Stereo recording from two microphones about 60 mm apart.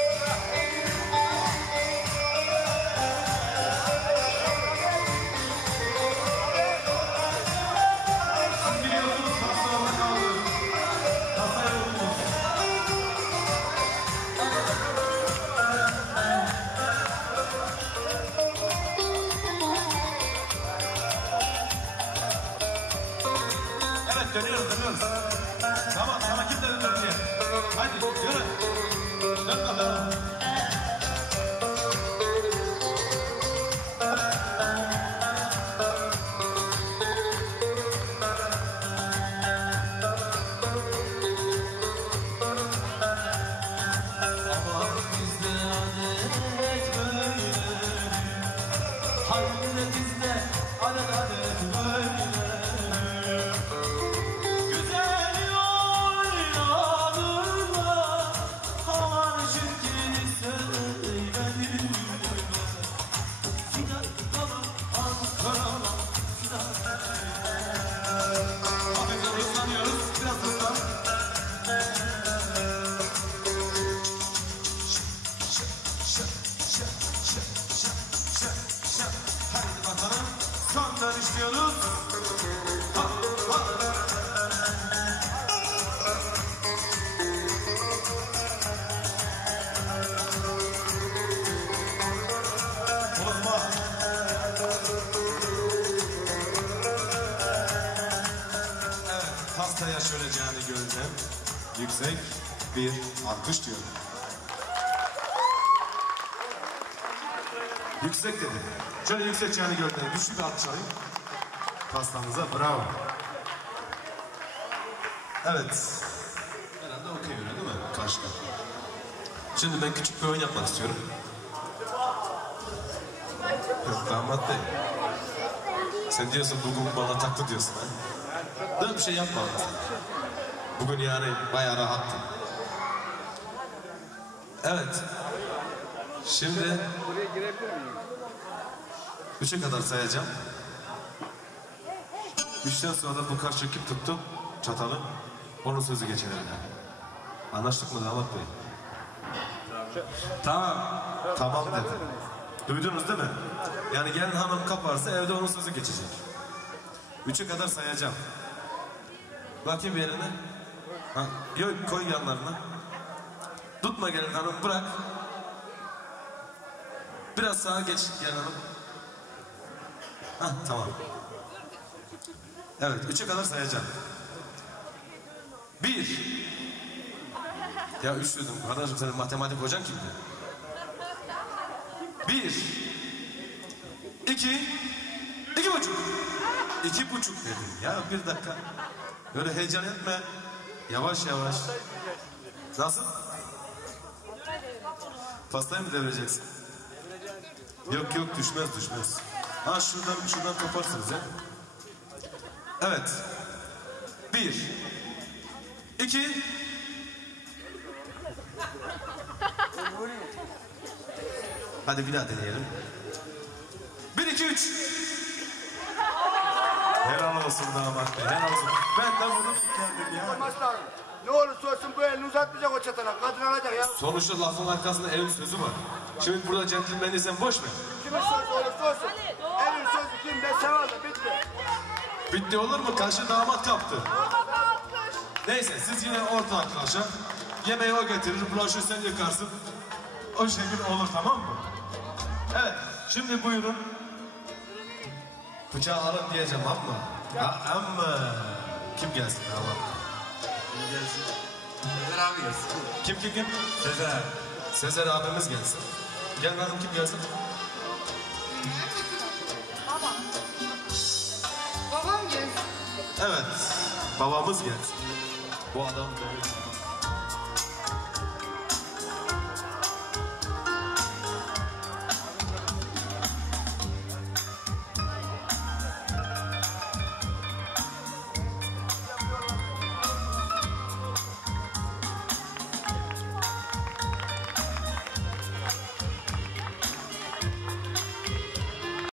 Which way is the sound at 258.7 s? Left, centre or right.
Centre.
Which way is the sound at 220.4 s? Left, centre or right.
Centre.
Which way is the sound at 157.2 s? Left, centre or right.
Left.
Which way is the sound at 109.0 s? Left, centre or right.
Left.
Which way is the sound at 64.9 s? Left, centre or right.
Right.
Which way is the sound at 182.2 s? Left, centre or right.
Left.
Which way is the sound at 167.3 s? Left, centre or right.
Left.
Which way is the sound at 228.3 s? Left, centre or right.
Right.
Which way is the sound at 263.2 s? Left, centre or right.
Centre.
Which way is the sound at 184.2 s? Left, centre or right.
Left.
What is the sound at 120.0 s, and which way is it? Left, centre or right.
Speech, left.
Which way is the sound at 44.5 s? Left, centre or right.
Right.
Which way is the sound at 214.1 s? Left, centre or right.
Left.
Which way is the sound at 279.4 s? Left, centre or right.
Right.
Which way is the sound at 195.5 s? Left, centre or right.
Left.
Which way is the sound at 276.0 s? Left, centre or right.
Right.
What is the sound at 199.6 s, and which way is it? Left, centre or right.
A man's voice, left.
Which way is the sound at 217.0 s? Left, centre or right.
Left.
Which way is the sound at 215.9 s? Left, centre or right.
Right.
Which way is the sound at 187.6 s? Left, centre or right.
Left.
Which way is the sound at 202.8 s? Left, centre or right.
Left.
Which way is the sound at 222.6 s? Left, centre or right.
Centre.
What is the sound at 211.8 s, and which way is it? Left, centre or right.
Speech, left.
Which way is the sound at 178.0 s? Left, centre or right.
Left.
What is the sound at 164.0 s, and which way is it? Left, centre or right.
A man's voice, left.